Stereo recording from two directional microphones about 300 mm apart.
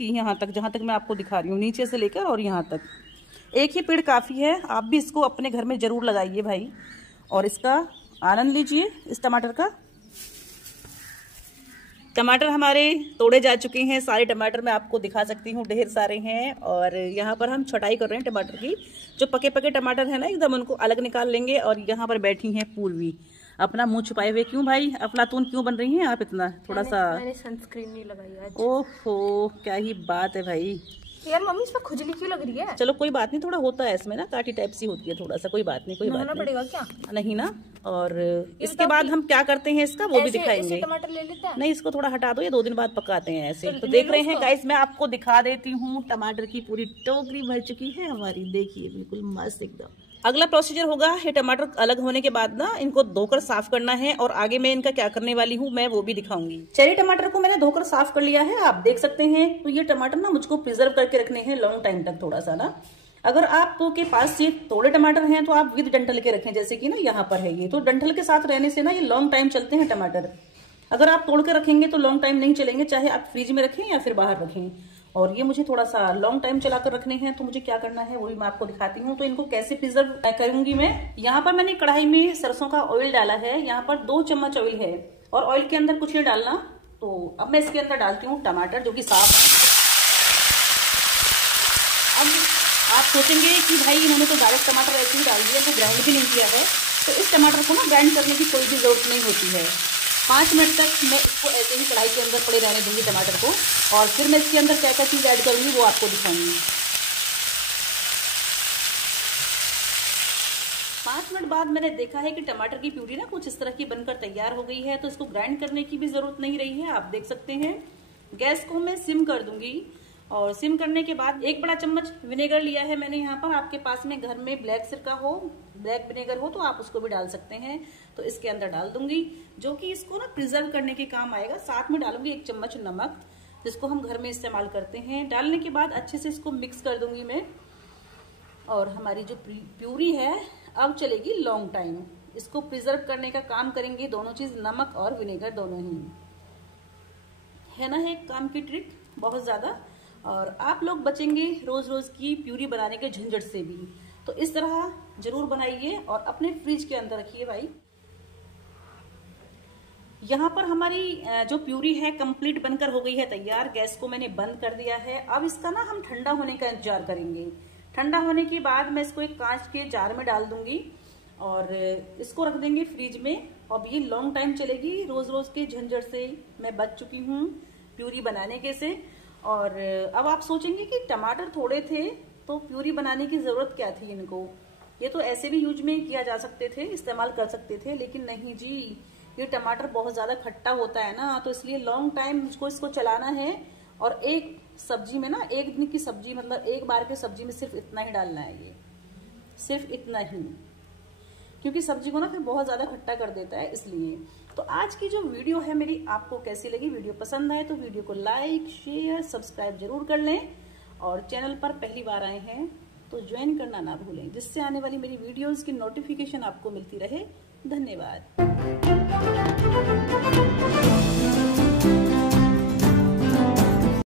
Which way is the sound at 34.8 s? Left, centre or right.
Centre.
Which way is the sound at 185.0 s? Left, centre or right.
Centre.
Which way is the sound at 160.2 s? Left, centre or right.
Centre.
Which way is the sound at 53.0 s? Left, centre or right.
Centre.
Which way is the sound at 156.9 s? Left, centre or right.
Centre.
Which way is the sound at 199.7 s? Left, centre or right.
Centre.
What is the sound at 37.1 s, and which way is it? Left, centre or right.
A woman's voice, centre.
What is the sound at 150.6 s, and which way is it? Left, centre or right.
A woman's voice, centre.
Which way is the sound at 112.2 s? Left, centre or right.
Centre.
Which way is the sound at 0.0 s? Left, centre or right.
Centre.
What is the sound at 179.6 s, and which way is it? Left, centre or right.
A woman's voice, centre.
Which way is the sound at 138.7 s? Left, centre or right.
Centre.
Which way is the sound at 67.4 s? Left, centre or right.
Centre.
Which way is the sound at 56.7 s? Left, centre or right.
Centre.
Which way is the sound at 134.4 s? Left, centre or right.
Centre.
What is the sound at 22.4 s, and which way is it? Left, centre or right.
A woman's voice, centre.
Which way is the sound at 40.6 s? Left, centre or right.
Centre.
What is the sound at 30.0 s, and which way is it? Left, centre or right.
A woman's voice, centre.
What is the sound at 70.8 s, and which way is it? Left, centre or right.
A woman's voice, centre.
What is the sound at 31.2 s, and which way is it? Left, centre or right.
A woman's voice, centre.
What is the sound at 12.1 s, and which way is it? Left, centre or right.
Speech, centre.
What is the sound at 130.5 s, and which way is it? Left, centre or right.
A woman's voice, right.